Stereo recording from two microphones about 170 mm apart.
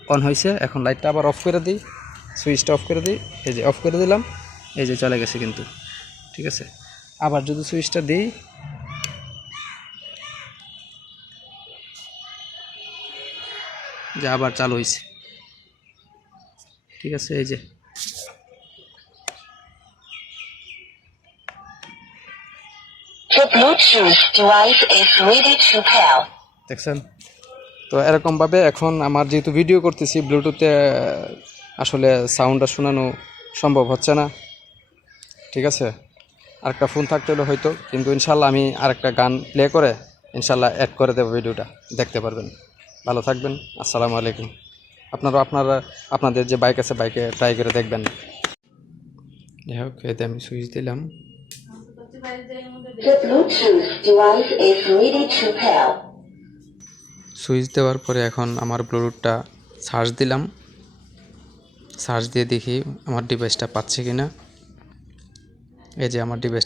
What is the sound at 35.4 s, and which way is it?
Speech, 5° left (ahead or behind).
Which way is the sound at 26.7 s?
10° left (ahead or behind).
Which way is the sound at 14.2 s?
15° left (ahead or behind).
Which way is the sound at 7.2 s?
5° right (ahead or behind).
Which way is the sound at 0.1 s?
10° left (ahead or behind).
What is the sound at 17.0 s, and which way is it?
Speech, 15° left (ahead or behind).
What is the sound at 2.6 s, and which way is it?
Speech, 15° left (ahead or behind).